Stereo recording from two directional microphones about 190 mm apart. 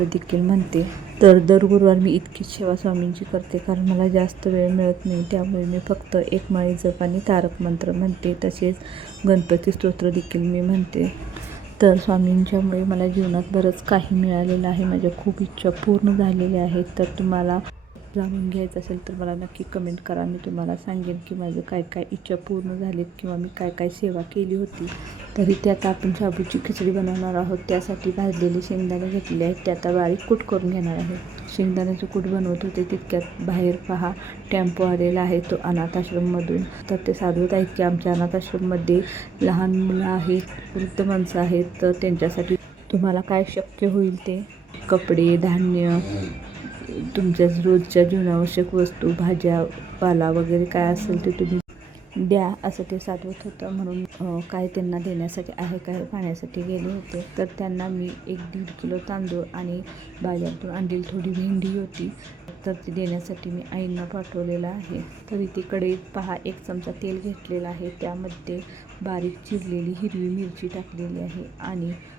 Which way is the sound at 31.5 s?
15° right (ahead or behind).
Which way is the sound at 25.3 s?
15° right (ahead or behind).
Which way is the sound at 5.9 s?
30° right (ahead or behind).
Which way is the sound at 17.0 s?
30° right (ahead or behind).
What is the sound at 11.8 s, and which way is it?
A woman's voice, 25° right (ahead or behind).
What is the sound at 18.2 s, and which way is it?
A woman's voice, 35° right (ahead or behind).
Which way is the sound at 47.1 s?
10° right (ahead or behind).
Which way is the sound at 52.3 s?
20° right (ahead or behind).